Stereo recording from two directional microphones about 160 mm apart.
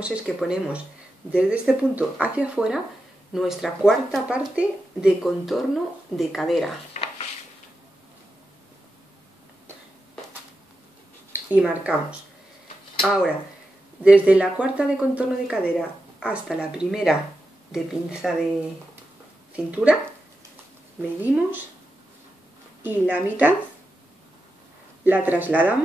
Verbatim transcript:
es que ponemos desde este punto hacia afuera nuestra cuarta parte de contorno de cadera. Y marcamos. Ahora, desde la cuarta de contorno de cadera hasta la primera de pinza de cintura, medimos y la mitad la trasladamos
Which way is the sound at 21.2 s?
10° right (ahead or behind).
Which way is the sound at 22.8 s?
10° right (ahead or behind).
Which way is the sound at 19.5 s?
5° right (ahead or behind).